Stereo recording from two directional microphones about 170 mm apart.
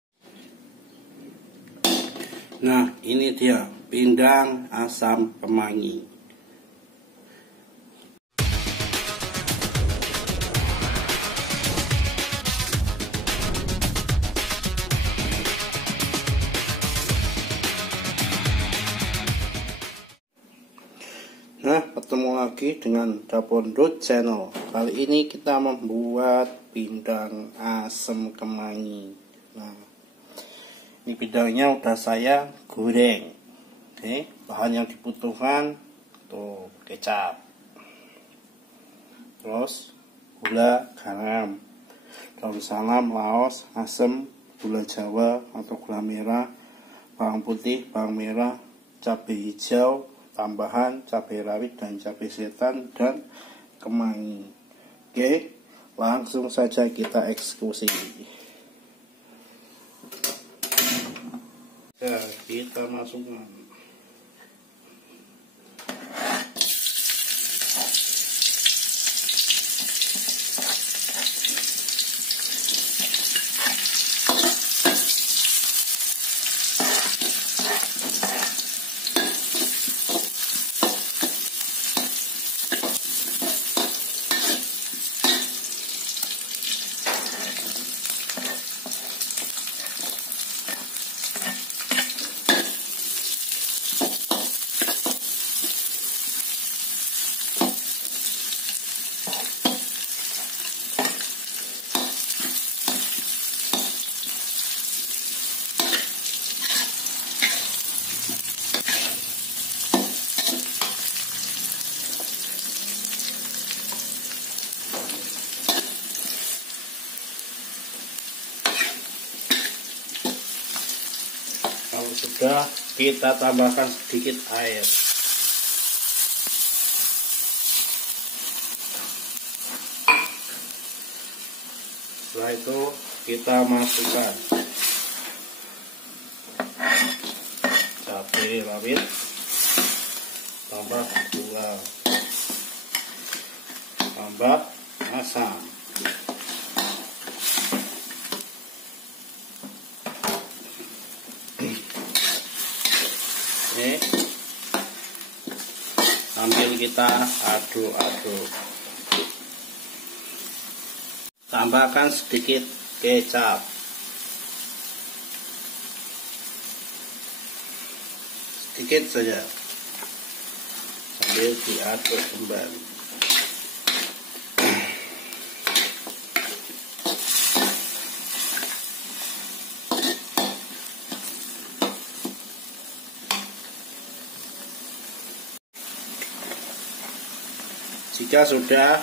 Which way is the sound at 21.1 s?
20° right (ahead or behind).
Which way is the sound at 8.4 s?
Centre (ahead or behind).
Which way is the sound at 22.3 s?
30° right (ahead or behind).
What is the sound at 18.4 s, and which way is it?
Music, centre (ahead or behind).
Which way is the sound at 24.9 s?
30° right (ahead or behind).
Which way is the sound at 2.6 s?
70° right (ahead or behind).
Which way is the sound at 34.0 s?
20° right (ahead or behind).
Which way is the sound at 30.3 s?
20° right (ahead or behind).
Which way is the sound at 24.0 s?
20° right (ahead or behind).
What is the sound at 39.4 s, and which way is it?
Speech, 25° right (ahead or behind).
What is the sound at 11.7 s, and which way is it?
Music, centre (ahead or behind).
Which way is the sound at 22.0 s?
Centre (ahead or behind).